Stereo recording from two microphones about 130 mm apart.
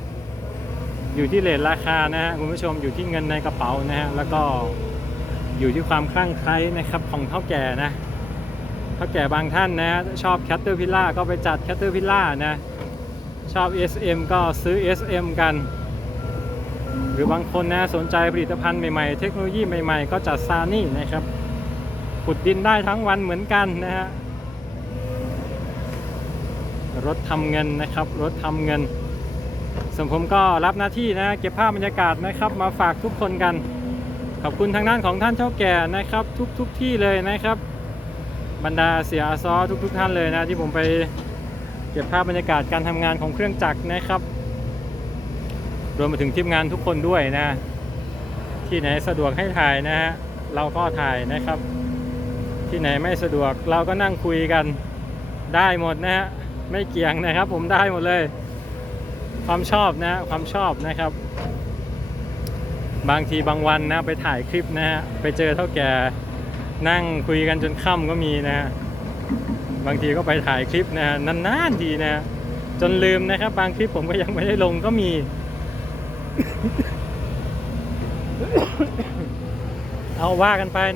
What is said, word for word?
อยู่ที่เรทราคานะฮะคุณผู้ชมอยู่ที่เงินในกระเป๋านะฮะแล้วก็อยู่ที่ความคลั่งไคล้นะครับของเฒ่าแก่นะเฒ่าแก่บางท่านนะชอบ Caterpillar ก็ไปจัด Caterpillar นะชอบ เอส เอ็ม ก็ซื้อ เอส เอ็ม กันหรือบางคนนะสนใจผลิตภัณฑ์ใหม่ๆเทคโนโลยีใหม่ๆก็จัดซานี่นะครับขุดดินได้ทั้งวันเหมือนกันนะฮะรถทำเงินนะครับรถทำเงินส่วนผมก็รับหน้าที่นะเก็บภาพบรรยากาศนะครับมาฝากทุกคนกันขอบคุณทางด้านของท่านเฒ่าแก่นะครับทุกทุกที่เลยนะครับบรรดาเสียอาซอทุกทุกท่านเลยนะที่ผมไปเก็บภาพบรรยากาศการทำงานของเครื่องจักรนะครับรวมไปถึงทีมงานทุกคนด้วยนะที่ไหนสะดวกให้ถ่ายนะฮะเราก็ถ่ายนะครับที่ไหนไม่สะดวกเราก็นั่งคุยกันได้หมดนะฮะไม่เกี่ยงนะครับผมได้หมดเลยความชอบนะความชอบนะครับบางทีบางวันนะไปถ่ายคลิปนะฮะไปเจอเฒ่าแก่นั่งคุยกันจนค่ำก็มีนะฮะบางทีก็ไปถ่ายคลิปนะนานๆทีนะจนลืมนะครับบางคลิปผมก็ยังไม่ได้ลงก็มี เอาว่ากันไป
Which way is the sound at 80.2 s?
5° left (ahead or behind).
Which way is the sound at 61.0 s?
Centre (ahead or behind).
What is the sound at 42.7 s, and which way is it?
Speech, 15° left (ahead or behind).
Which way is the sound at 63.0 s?
5° right (ahead or behind).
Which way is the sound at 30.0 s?
5° left (ahead or behind).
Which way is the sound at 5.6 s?
5° left (ahead or behind).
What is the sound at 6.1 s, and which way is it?
Speech, 20° left (ahead or behind).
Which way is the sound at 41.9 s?
10° right (ahead or behind).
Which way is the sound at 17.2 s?
10° right (ahead or behind).